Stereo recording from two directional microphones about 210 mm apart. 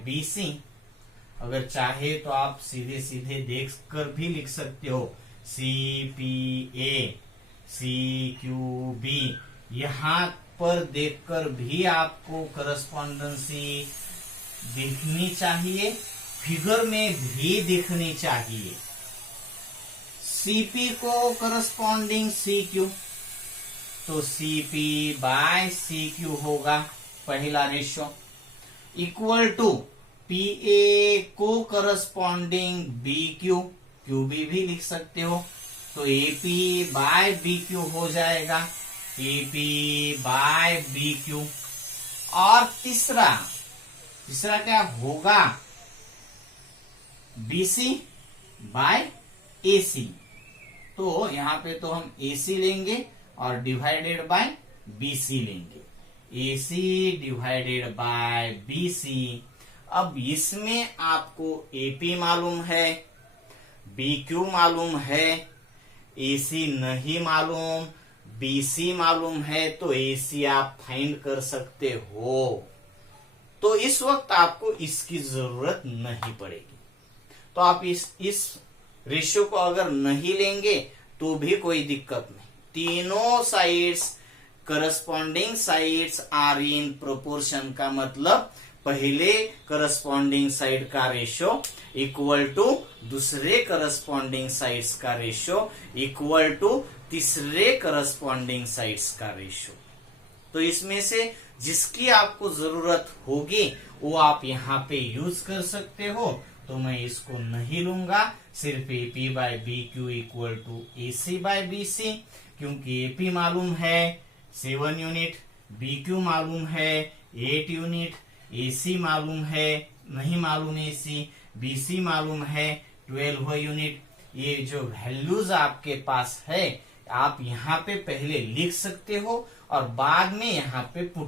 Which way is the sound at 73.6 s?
Centre (ahead or behind).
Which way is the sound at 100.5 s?
10° left (ahead or behind).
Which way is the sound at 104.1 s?
Centre (ahead or behind).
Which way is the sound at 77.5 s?
Centre (ahead or behind).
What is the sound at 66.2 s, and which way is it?
Speech, centre (ahead or behind).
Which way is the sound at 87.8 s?
20° left (ahead or behind).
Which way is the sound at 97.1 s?
10° left (ahead or behind).